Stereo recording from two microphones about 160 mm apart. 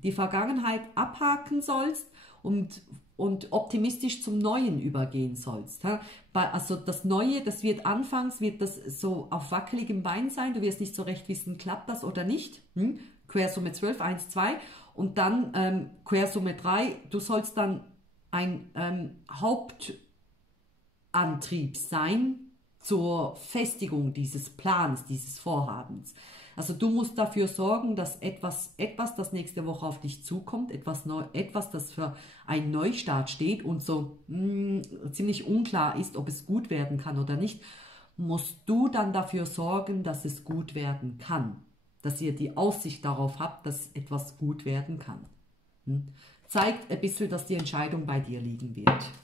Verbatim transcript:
die Vergangenheit abhaken sollst und, und optimistisch zum Neuen übergehen sollst. Also das Neue, das wird anfangs, wird das so auf wackeligem Bein sein, du wirst nicht so recht wissen, klappt das oder nicht. Hm? Quersumme zwölf, eins, zwei und dann ähm, Quersumme drei, du sollst dann ein ähm, Hauptantrieb sein zur Festigung dieses Plans, dieses Vorhabens. Also du musst dafür sorgen, dass etwas, etwas, das nächste Woche auf dich zukommt, etwas, neu, etwas, das für einen Neustart steht und so mh, ziemlich unklar ist, ob es gut werden kann oder nicht, musst du dann dafür sorgen, dass es gut werden kann. Dass ihr die Aussicht darauf habt, dass etwas gut werden kann. Hm? Zeigt ein bisschen, dass die Entscheidung bei dir liegen wird.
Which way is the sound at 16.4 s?
40° right (ahead or behind).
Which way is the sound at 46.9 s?
40° right (ahead or behind).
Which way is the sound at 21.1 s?
40° right (ahead or behind).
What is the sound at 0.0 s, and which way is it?
Speech, 35° right (ahead or behind).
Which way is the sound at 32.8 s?
40° right (ahead or behind).